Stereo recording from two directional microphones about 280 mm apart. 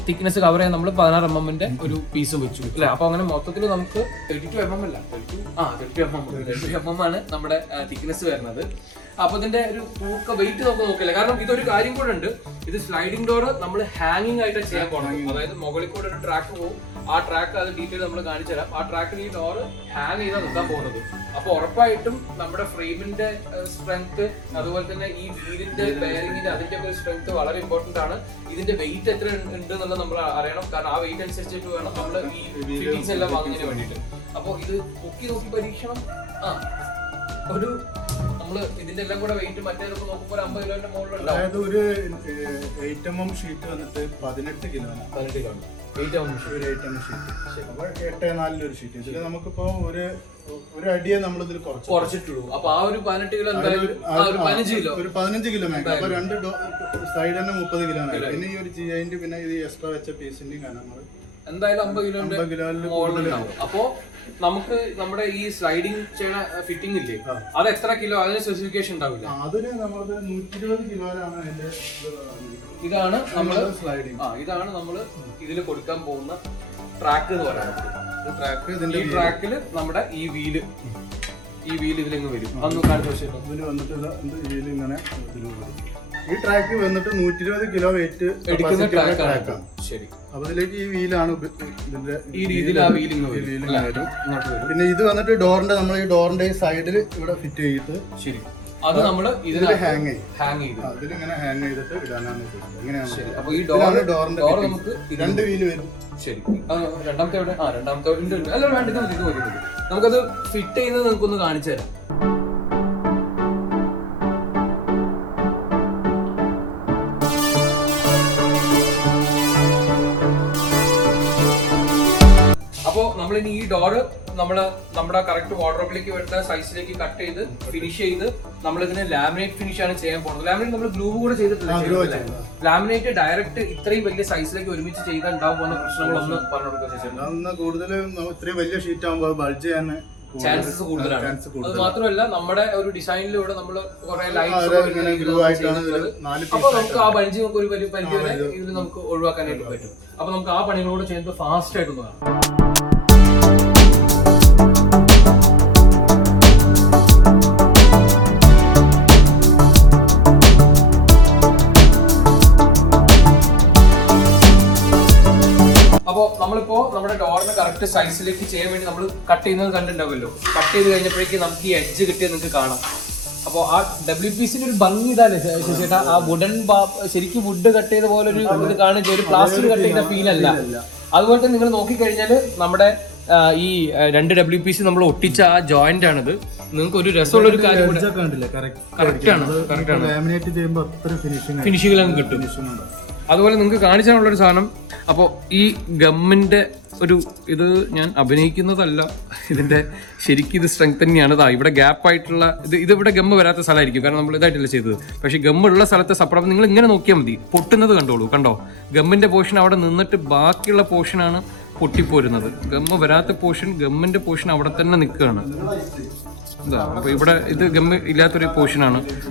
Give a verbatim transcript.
Thickness cover ചെയ്യാൻ നമ്മൾ പതിനാറ് എം എമ്മിന്റെ ഒരു പീസ് വെച്ചു അല്ലെ. അപ്പൊ അങ്ങനെ മൊത്തത്തിൽ നമുക്ക് തേർട്ടി ടു എം എം അല്ല ആ thirty M M thirty M M ആണ് നമ്മുടെ തിക്നെസ് വരുന്നത്. അപ്പൊ ഇതിന്റെ ഒരു തൂക്ക വെയിറ്റ് നമുക്ക് നോക്കില്ല. കാരണം ഇതൊരു കാര്യം കൂടെ ഉണ്ട്, ഇത് സ്ലൈഡിംഗ് ഡോർ നമ്മൾ ഹാങ്ങിങ് ആയിട്ട് ചെയ്യാൻ പോകണം. അതായത് മുകളിൽ കൂടെ ഒരു ട്രാക്ക് പോകും, ആ ട്രാക്ക് അത് ഡീറ്റെയിൽ നമ്മൾ കാണിച്ചു തരാം. ആ ട്രാക്കിൽ ഈ ഡോർ ഹാങ് ചെയ്താൽ നിൽക്കാൻ പോകുന്നത്. അപ്പൊ ഉറപ്പായിട്ടും നമ്മുടെ ഫ്രെയിമിന്റെ സ്ട്രെങ്ത് അതുപോലെ തന്നെ ഈ വീലിന്റെ ബെയറിംഗിന്റെ അതിന്റെ ഒക്കെ സ്ട്രെങ്ത് വളരെ ഇമ്പോർട്ടന്റ് ആണ്. ഇതിന്റെ വെയിറ്റ് എത്ര ഉണ്ട് എന്നുള്ളത് നമ്മൾ അറിയണം. കാരണം ആ വെയിറ്റ് അനുസരിച്ചിട്ട് വേണം നമ്മൾ ഈ ഫിറ്റിംഗ്സ് എല്ലാം വാങ്ങുന്നതിന് വേണ്ടിയിട്ട്. അപ്പോൾ ഇത് പൊക്കി നോക്കി പരീക്ഷണം ആ ഒരു നമ്മള് ഇതിന്റെ എല്ലാം കൂടെ വെയിറ്റ് മറ്റേതൊക്കെ നോക്കുമ്പോൾ അമ്പത് കിലോന്റെ മുകളിലുണ്ടാവും. അതായത് ഒരു എയ്റ്റ് എം എം ഷീറ്റ് വന്നിട്ട് പതിനെട്ട് കിലോ പതിനെട്ട് കിലോ എയ്റ്റ് എം എം ഒരു എയ്റ്റ് എം എം ഷീറ്റ്. അപ്പൊ എട്ട് നാലിലൊരു ഷീറ്റ്. ഇതിൽ നമുക്കിപ്പോ ഒരു ഒരു അടിയെ നമ്മളിതിൽ കുറച്ചിട്ടുള്ളൂ. അപ്പൊ ആ ഒരു പതിനെട്ട് കിലോ പതിനഞ്ച് കിലോ ഒരു പതിനഞ്ച് കിലോ മേക്കാം. അപ്പൊ രണ്ട് സൈഡ് തന്നെ മുപ്പത് കിലോ ആണ്. പിന്നെ ഈ ഒരു ജിഐന്റെ പിന്നെ ഇത് എക്സ്ട്രാ വെച്ച പീസിന്റെയും കാരണം നമ്മള് എന്തായാലും അമ്പത് കിലോന്റെ മുകളിലുണ്ടാവും. അപ്പോ നമുക്ക് നമ്മുടെ ഈ സ്ലൈഡിംഗ് ചെയ്യുന്ന ഫിറ്റിംഗ് ഇല്ലേ, അത് എത്ര കിലോ അതിന് സ്പെസിഫിക്കേഷൻ ഉണ്ടാവില്ല. അതിന് നമ്മളത് നൂറ്റി ഇരുപത് കിലോയിലാണ് അതിന്റെ. ഇതാണ് നമ്മള് സ്ലൈഡിംഗ് ആ ഇതാണ് നമ്മള് ഇതിൽ കൊടുക്കാൻ പോകുന്ന ട്രാക്ക് എന്ന് പറയുന്നത്. ട്രാക്ക് ഇതിന്റെ ഈ ട്രാക്കില് നമ്മുടെ ഈ വീല് ഈ വീല് ഇതിലിങ്ങ് വരും. അതൊന്നും കാണിച്ചു വെച്ചിട്ട് ഇതിൽ വന്നിട്ട് വീല് ഇങ്ങനെ ഈ ട്രാക്ക് വന്നിട്ട് നൂറ്റി ഇരുപത് കിലോ വെയിറ്റ് എടുക്കുന്ന ട്രാക്കാണ്. ശരി. അപ്പൊ ഇതിലേക്ക് ഈ വീലാണ് ഇതിന്റെ ഈ രീതിയിൽ ആ വീലിങ് വരും. പിന്നെ ഇത് വന്നിട്ട് ഡോറിന്റെ നമ്മൾ ഈ ഡോറിന്റെ സൈഡിൽ ഇവിടെ ഫിറ്റ് ചെയ്തിട്ട് ശരി അത് നമ്മള് ഇതിൽ ഹാങ് ചെയ്യും ഹാങ് ചെയ്ത് അതിലിങ്ങനെ ഹാങ് ചെയ്തിട്ട് ഇടാനാണ് ഇങ്ങനെയാണ്. ശരി. അപ്പൊ ഈ ഡോറിന്റെ ഡോറിന്റെ ഡോർ നമുക്ക് രണ്ട് വീല് വരും. ശരി. രണ്ടാമത്തെ എവിടെ ആ രണ്ടാമത്തെ അല്ല വേണ്ട ഇത് മതി. നമുക്കത് ഫിറ്റ് ചെയ്യുന്നത് നമുക്കൊന്ന് കാണിച്ചു തരാം. അപ്പോ നമ്മളിനി ഈ ഡോറ് നമ്മള് നമ്മുടെ കറക്റ്റ് വാർഡ്രോബിലേക്ക് വരുന്ന സൈസിലേക്ക് കട്ട് ചെയ്ത് ഫിനിഷ് ചെയ്ത് നമ്മളിതിന് ലാമിനേറ്റ് ഫിനിഷ് ആണ് ചെയ്യാൻ പോകുന്നത്. ലാമിനേറ്റ് നമ്മൾ ഗ്ലൂ കൂടെ ചെയ്തിട്ടില്ല. ലാമിനേറ്റ് ഡയറക്റ്റ് ഇത്രയും വലിയ സൈസിലേക്ക് ഒരുമിച്ച് ചെയ്താൽ ഉണ്ടാവുന്ന പ്രശ്നങ്ങളൊന്ന് പറഞ്ഞു കൊടുക്കുക. കൂടുതൽ ഇത്രയും വലിയ ഷീറ്റ് ആകുമ്പോൾ ബൾജ് ചെയ്യാൻ ചാൻസസ് കൂടുതലാണ്. അത് മാത്രമല്ല നമ്മുടെ ഒരു ഡിസൈനിലൂടെ നമ്മൾ കുറെ ലൈൻസ് അപ്പൊ നമുക്ക് ആ ബൾജ് നമുക്ക് ഒരു വലിയ പരിധി വരെ ഇതിൽ നമുക്ക് ഒഴിവാക്കാനായിട്ട് പറ്റും. അപ്പൊ നമുക്ക് ആ പണികളോട് ചെയ്യുമ്പോൾ ഫാസ്റ്റ് ആയിട്ടൊന്ന് കാണാം. അപ്പോൾ നമ്മളിപ്പോ നമ്മുടെ ഡോറിന് കറക്റ്റ് സൈസിലേക്ക് ചെയ്യാൻ വേണ്ടി നമ്മൾ കട്ട് ചെയ്യുന്നത് കണ്ടിട്ടുണ്ടാവുമല്ലോ. കട്ട് ചെയ്ത് കഴിഞ്ഞപ്പോഴേക്ക് നമുക്ക് ഈ എഡ്ജ് കിട്ടിയത് നിങ്ങൾക്ക് കാണാം. അപ്പോൾ ആ ഡബ്ല്യു പി സിന്റെ ഒരു ഭംഗി ഇതാണ് ചേട്ടാ. ആ വുഡൻ ശരിക്കും വുഡ് കട്ട് ചെയ്ത പോലെ ഒരു ഇത് കാണിച്ച ഒരു പ്ലാസ്റ്റിക് കട്ട് ചെയ്ത ഫീൽ അല്ല. അതുപോലെ തന്നെ നിങ്ങൾ നോക്കിക്കഴിഞ്ഞാൽ നമ്മുടെ ഈ രണ്ട് ഡബ്ല്യു പി സി നമ്മൾ ഒട്ടിച്ച ആ ജോയിന്റ് ആണിത്. നിങ്ങൾക്ക് ഒരു രസമുള്ള ഒരു കാര്യം ഫിനിഷിംഗ് കിട്ടും. അതുപോലെ നിങ്ങൾക്ക് കാണിച്ചാലുള്ളൊരു സാധനം. അപ്പോൾ ഈ ഗമ്മിന്റെ ഒരു ഇത് ഞാൻ അഭിനയിക്കുന്നതല്ല, ഇതിന്റെ ശരിക്കും ഇത് സ്ട്രെങ്ത് തന്നെയാണ്. ഇതാ ഇവിടെ ഗ്യാപ്പ് ആയിട്ടുള്ള ഇത് ഇത് ഇവിടെ ഗമ്മ് വരാത്ത സ്ഥലമായിരിക്കും, കാരണം നമ്മൾ ഇതായിട്ടല്ല ചെയ്തത്. പക്ഷേ ഗമ്മുള്ള സ്ഥലത്തെ സപ്പറം നിങ്ങൾ ഇങ്ങനെ നോക്കിയാൽ മതി, പൊട്ടുന്നത് കണ്ടോളൂ. കണ്ടോ, ഗമ്മിന്റെ പോർഷൻ അവിടെ നിന്നിട്ട് ബാക്കിയുള്ള പോർഷനാണ് പൊട്ടിപ്പോരുന്നത്. ഗമ്മ് വരാത്ത പോർഷൻ, ഗമ്മിന്റെ പോർഷൻ അവിടെ തന്നെ നിൽക്കുകയാണ്. ഇതാ അപ്പോൾ ഇവിടെ ഇത് ഗമ്മ് ഇല്ലാത്തൊരു പോർഷനാണ്.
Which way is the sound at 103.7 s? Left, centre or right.
Centre.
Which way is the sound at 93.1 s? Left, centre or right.
Centre.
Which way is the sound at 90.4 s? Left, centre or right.
Centre.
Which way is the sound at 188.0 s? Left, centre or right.
Centre.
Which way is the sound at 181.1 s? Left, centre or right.
Centre.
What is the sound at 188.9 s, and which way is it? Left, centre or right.
Speech, left.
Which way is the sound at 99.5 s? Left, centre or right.
Centre.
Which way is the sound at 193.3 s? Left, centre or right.
Left.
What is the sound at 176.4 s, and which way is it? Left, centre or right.
Speech, centre.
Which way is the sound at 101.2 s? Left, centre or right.
Centre.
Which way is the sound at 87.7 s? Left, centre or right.
Centre.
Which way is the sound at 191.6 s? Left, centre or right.
Left.